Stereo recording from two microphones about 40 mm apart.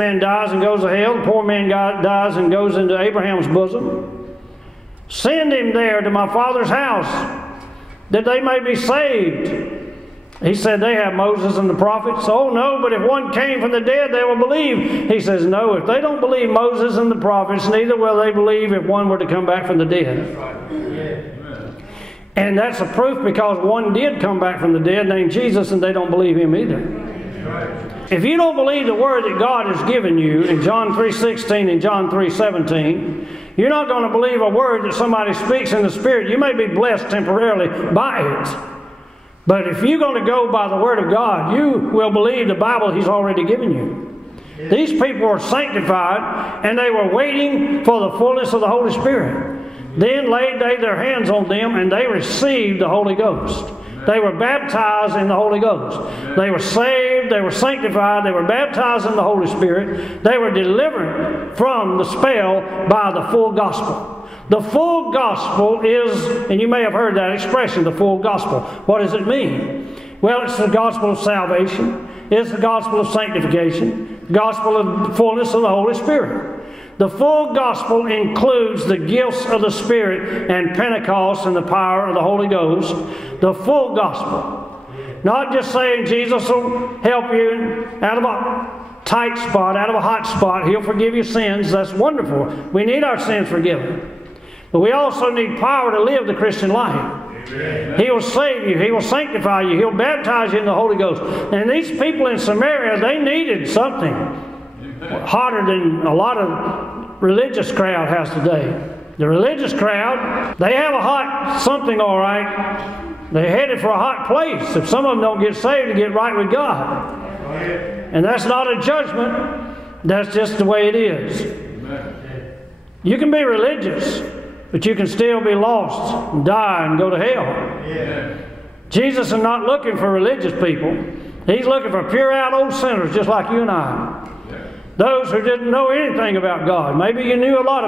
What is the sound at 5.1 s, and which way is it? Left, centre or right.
A man's voice, centre.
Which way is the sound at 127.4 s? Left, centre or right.
Centre.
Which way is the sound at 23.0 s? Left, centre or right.
Centre.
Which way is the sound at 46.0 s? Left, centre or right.
Centre.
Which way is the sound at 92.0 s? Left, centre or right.
Centre.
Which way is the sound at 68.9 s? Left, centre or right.
Centre.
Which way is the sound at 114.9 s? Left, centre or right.
Centre.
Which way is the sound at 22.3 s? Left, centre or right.
Centre.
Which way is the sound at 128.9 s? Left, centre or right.
Centre.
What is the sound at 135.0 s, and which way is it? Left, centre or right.
A man's voice, centre.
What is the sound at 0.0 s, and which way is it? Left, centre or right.
A man's voice, centre.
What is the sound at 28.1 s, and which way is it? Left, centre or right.
A man's voice, centre.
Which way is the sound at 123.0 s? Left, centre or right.
Centre.